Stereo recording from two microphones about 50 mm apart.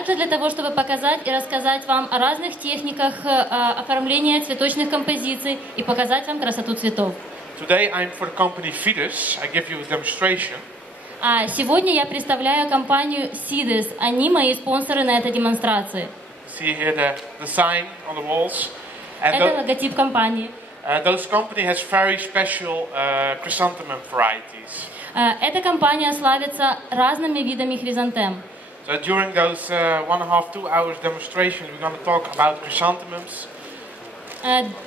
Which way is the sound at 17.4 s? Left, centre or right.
Right.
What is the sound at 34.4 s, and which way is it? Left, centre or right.
A woman's voice, right.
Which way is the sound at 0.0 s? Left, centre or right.
Right.